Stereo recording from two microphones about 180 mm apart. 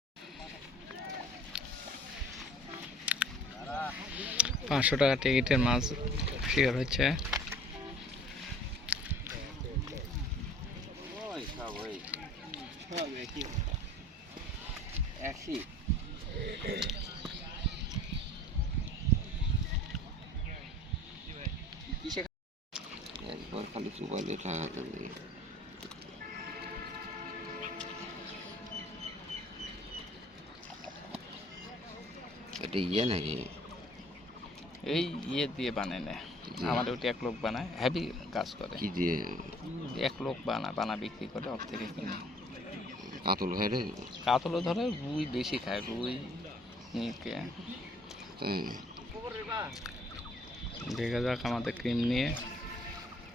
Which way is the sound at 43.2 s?
55° right (ahead or behind).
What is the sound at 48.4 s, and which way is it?
Speech, 55° right (ahead or behind).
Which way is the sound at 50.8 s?
Centre (ahead or behind).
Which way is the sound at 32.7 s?
35° right (ahead or behind).